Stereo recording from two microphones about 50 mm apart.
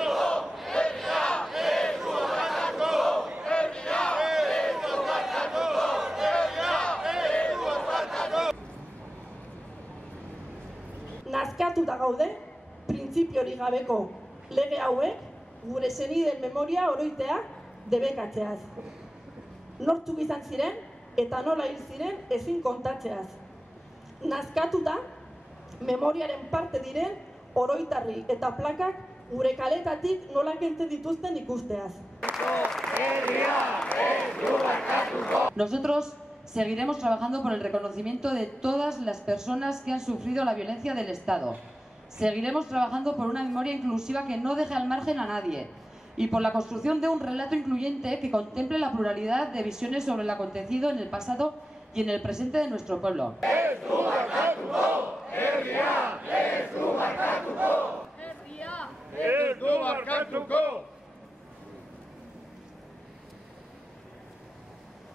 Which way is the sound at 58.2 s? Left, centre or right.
Left.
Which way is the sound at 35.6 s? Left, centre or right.
Centre.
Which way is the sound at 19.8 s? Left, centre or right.
Centre.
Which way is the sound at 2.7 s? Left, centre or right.
Centre.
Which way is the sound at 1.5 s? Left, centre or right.
Centre.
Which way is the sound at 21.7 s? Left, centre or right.
Centre.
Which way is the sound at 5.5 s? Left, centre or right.
Centre.